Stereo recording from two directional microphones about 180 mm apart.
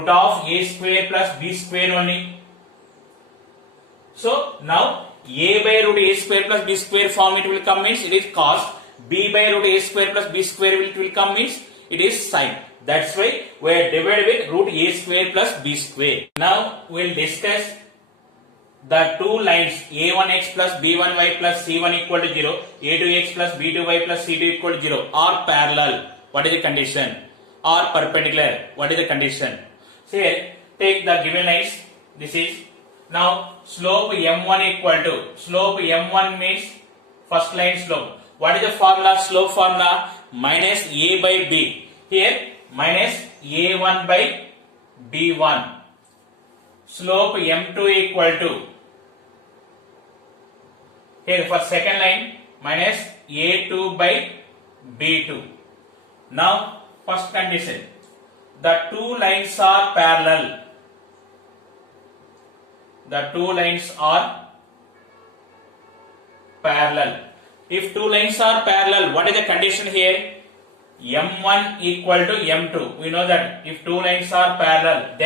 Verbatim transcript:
of a square plus b square only. So now a by root a square plus b square form it will come means it is cos. B by root a square plus b square will, it will come means it is sin. That's why we are divided with root a square plus b square. Now we will discuss the two lines a one x plus b one y plus c one equal to zero, a two x plus b two y plus c two equal to zero are parallel. What is the condition? Or perpendicular. What is the condition? So here take the given lines. This is now slope m one equal to slope m one means first line slope. What is the formula? Slope formula minus a by b. Here minus a one by b one. Slope m two equal to here for second line minus a two by b two. Now first condition, the two lines are parallel. The two lines are parallel. If two lines are parallel, what is the condition here? m one equal to m two. We know that if two lines are parallel, then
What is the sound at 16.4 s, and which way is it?
Speech, centre (ahead or behind).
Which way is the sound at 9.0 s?
15° right (ahead or behind).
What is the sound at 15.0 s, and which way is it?
Speech, 25° right (ahead or behind).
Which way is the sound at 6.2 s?
30° right (ahead or behind).